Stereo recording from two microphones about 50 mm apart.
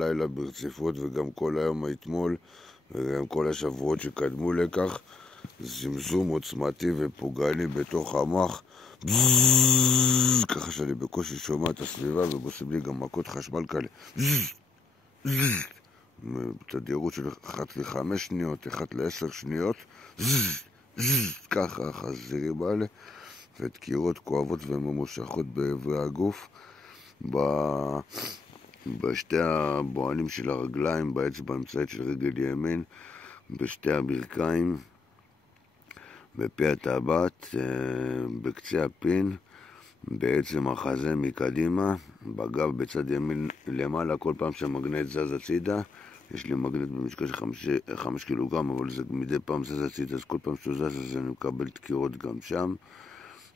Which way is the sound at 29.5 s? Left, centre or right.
Left.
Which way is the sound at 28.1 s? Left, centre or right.
Centre.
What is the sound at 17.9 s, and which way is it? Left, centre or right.
Speech, centre.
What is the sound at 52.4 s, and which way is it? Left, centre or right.
Speech, centre.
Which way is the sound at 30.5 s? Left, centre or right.
Left.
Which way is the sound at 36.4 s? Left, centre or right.
Centre.